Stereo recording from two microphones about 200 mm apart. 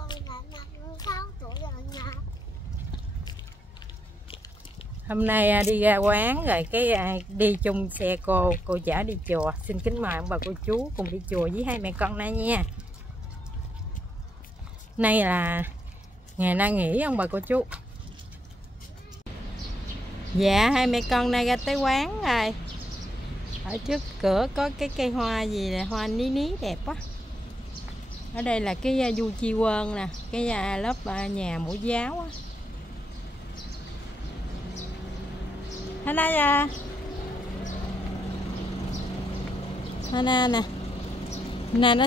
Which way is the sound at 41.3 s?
25° left (ahead or behind).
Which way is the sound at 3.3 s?
20° left (ahead or behind).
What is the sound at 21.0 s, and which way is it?
Speech, centre (ahead or behind).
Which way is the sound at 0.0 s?
20° left (ahead or behind).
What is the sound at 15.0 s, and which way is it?
Speech, 10° right (ahead or behind).